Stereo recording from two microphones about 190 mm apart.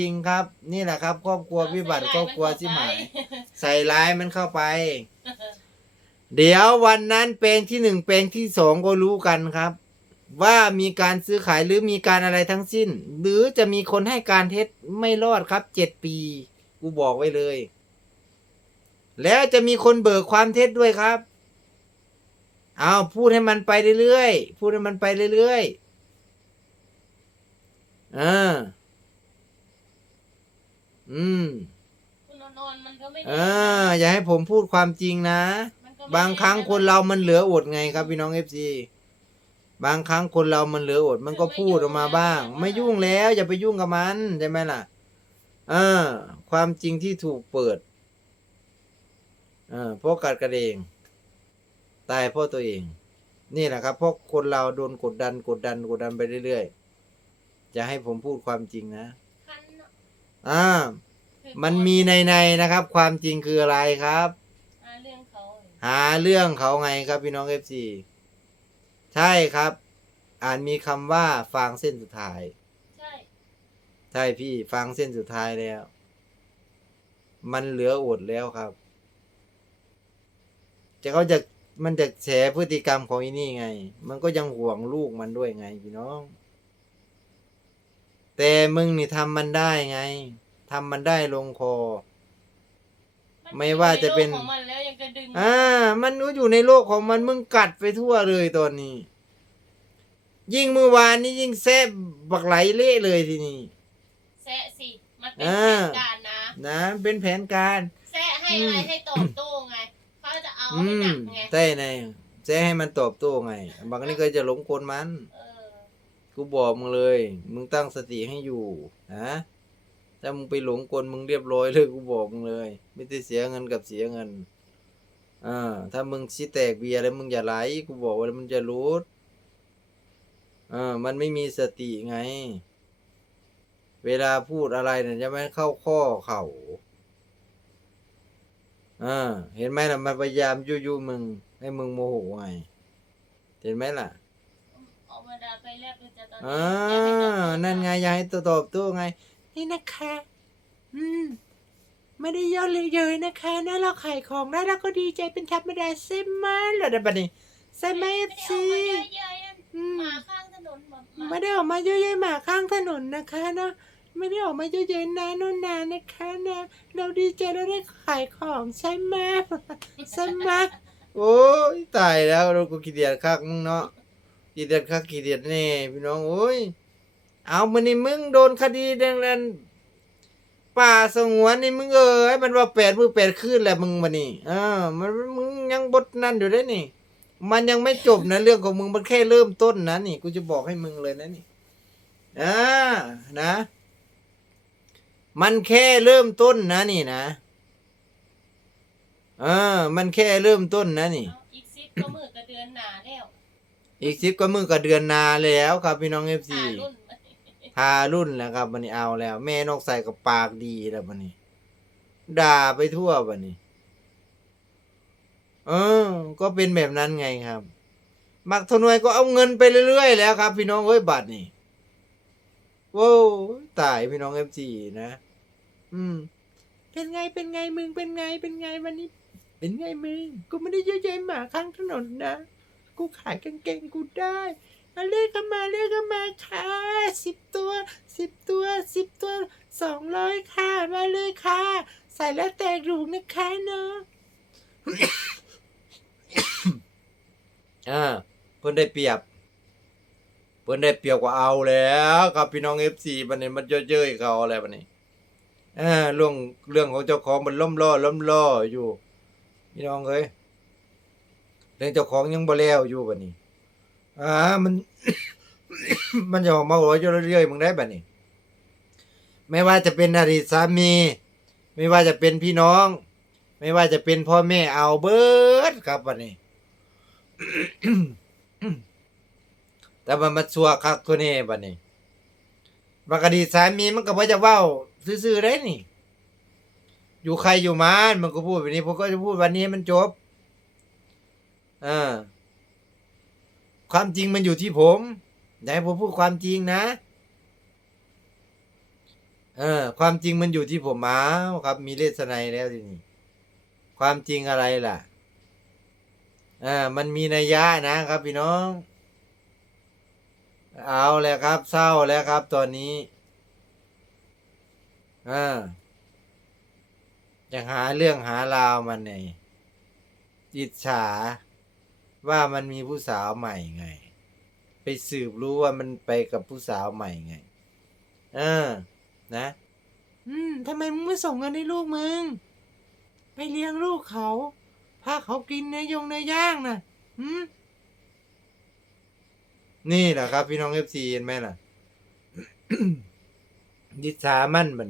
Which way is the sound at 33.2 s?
5° right (ahead or behind).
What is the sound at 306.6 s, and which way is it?
Speech, 5° right (ahead or behind).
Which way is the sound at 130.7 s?
Centre (ahead or behind).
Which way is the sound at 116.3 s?
Centre (ahead or behind).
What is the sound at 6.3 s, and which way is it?
Speech, 5° right (ahead or behind).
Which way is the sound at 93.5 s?
5° right (ahead or behind).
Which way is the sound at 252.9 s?
Centre (ahead or behind).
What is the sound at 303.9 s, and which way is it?
Speech, 5° right (ahead or behind).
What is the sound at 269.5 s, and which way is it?
Speech, 5° right (ahead or behind).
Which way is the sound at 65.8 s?
5° right (ahead or behind).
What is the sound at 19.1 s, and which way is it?
Speech, 5° right (ahead or behind).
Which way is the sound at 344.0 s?
10° right (ahead or behind).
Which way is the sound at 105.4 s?
Centre (ahead or behind).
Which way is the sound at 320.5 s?
5° right (ahead or behind).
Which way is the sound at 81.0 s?
5° right (ahead or behind).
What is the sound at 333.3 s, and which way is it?
Speech, 5° right (ahead or behind).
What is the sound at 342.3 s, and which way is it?
Throat clearing, centre (ahead or behind).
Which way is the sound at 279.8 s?
5° right (ahead or behind).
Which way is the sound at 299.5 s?
5° right (ahead or behind).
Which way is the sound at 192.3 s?
Centre (ahead or behind).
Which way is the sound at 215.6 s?
5° right (ahead or behind).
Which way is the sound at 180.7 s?
5° right (ahead or behind).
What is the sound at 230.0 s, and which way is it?
Speech, 5° right (ahead or behind).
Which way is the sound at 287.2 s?
5° right (ahead or behind).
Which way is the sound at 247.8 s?
5° right (ahead or behind).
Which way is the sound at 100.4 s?
5° right (ahead or behind).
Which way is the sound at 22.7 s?
5° right (ahead or behind).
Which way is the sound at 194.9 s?
5° right (ahead or behind).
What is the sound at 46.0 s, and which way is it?
Speech, centre (ahead or behind).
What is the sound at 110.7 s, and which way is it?
Speech, centre (ahead or behind).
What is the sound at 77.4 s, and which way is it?
Speech, centre (ahead or behind).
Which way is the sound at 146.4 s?
Centre (ahead or behind).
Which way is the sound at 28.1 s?
Centre (ahead or behind).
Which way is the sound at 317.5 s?
5° right (ahead or behind).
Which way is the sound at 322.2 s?
5° right (ahead or behind).